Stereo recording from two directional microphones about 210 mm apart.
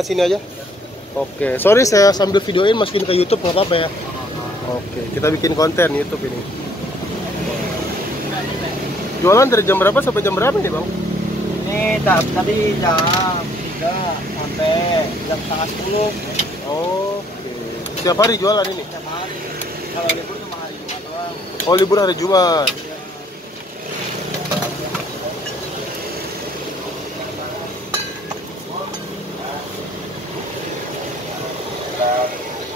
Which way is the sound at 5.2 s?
15° left (ahead or behind).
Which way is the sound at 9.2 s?
15° left (ahead or behind).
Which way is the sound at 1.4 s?
10° left (ahead or behind).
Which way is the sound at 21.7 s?
15° left (ahead or behind).